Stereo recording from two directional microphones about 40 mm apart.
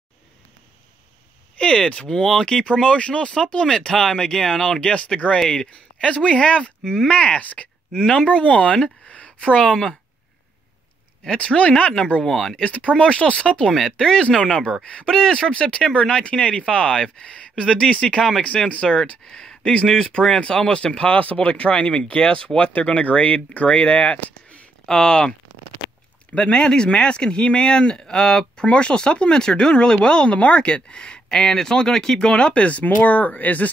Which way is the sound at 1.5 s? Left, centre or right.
Left.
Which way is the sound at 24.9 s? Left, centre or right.
Left.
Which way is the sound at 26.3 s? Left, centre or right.
Left.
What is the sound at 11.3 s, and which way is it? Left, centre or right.
Speech, left.